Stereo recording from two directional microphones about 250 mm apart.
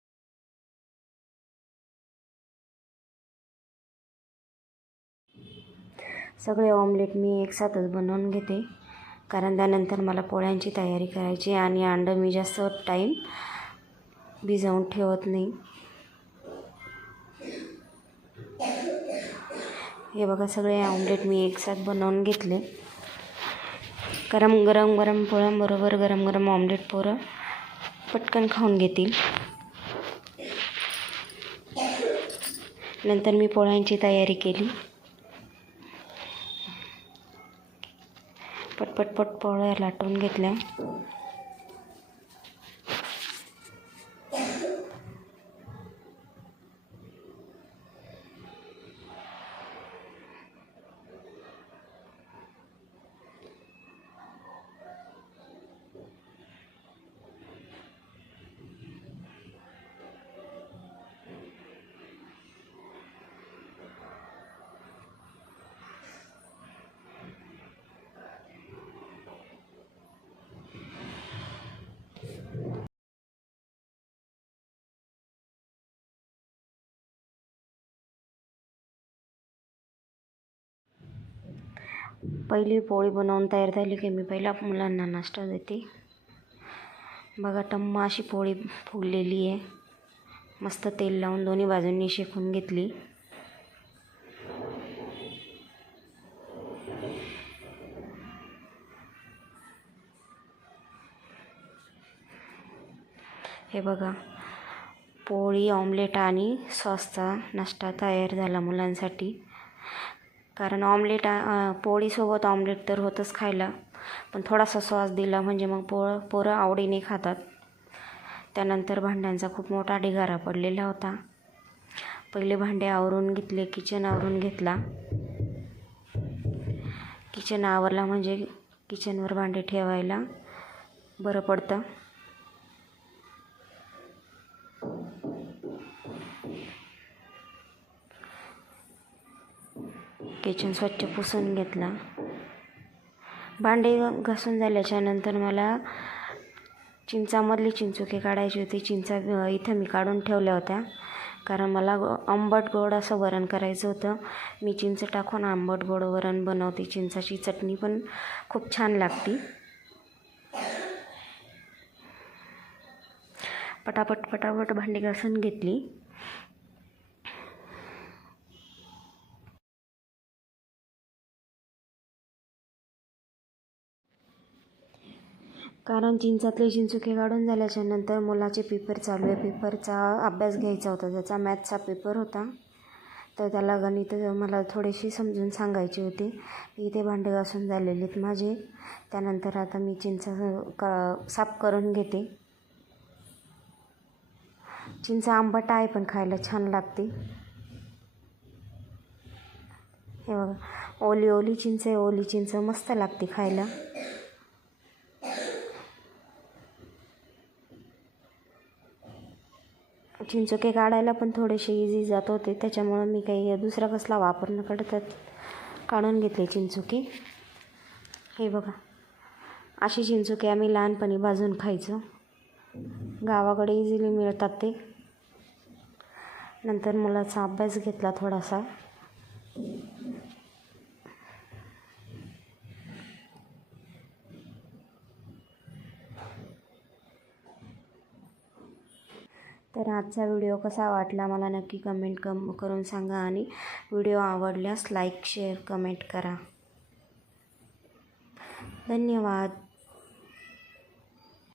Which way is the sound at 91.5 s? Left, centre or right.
Centre.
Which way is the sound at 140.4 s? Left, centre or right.
Centre.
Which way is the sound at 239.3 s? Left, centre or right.
Centre.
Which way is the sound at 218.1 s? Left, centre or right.
Centre.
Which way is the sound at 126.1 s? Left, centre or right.
Left.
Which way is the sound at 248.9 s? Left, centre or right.
Centre.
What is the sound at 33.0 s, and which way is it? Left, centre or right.
Speech, centre.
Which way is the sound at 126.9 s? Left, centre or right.
Centre.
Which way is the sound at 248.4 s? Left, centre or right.
Centre.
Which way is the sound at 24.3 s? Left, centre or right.
Centre.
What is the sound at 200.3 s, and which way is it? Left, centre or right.
A woman's voice, centre.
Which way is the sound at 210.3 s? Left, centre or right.
Centre.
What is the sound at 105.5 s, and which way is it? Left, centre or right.
A woman's voice, centre.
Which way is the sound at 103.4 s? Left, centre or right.
Centre.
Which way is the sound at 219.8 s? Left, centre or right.
Centre.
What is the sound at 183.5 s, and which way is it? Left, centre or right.
A woman's voice, centre.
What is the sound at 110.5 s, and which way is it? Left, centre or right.
A woman's voice, centre.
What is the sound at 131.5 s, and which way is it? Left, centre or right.
Speech, centre.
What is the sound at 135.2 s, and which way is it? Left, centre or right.
Music, left.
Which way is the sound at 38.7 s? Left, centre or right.
Centre.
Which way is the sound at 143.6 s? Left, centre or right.
Centre.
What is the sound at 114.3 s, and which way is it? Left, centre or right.
A woman's voice, centre.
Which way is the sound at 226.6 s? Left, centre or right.
Centre.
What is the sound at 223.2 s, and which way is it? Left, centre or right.
A woman's voice, centre.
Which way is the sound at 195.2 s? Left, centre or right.
Centre.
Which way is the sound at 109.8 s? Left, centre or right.
Centre.